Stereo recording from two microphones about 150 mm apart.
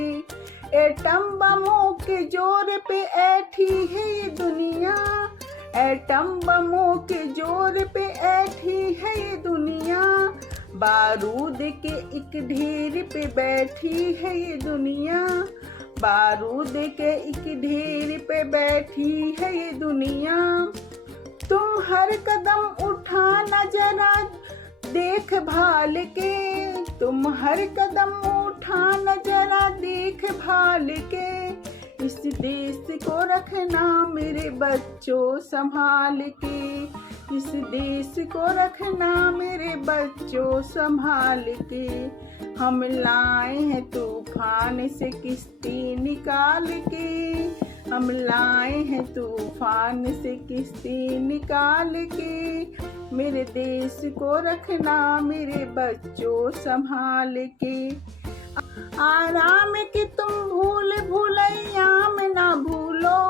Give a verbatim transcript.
Atom बमों के जोर पे ऐठी है ये दुनिया, एटम बमों के जोर पे ऐठी है ये दुनिया, बारूद के एक ढेर पे बैठी है ये दुनिया, बारूद के एक ढेर पे बैठी है ये दुनिया। तुम हर कदम उठाना जरा देख भाल के, तुम हर कदम उठाना जरा देख भाल के, इस देश को रखना मेरे बच्चों संभाल के, इस देश को रखना मेरे बच्चों संभाल के। हम लाए हैं तूफान से किश्ती निकाल के, हम लाए हैं तूफान से किश्ती निकाल के, मेरे देश को रखना मेरे बच्चों संभाल के। आराम की तुम भूल भुलैया में ना भूलो,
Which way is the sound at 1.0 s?
20° right (ahead or behind).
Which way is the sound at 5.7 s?
20° right (ahead or behind).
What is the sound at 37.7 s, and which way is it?
Music, 20° right (ahead or behind).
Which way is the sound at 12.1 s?
20° left (ahead or behind).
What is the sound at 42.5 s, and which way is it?
Music, 20° right (ahead or behind).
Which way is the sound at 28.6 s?
20° right (ahead or behind).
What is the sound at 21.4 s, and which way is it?
Music, 20° right (ahead or behind).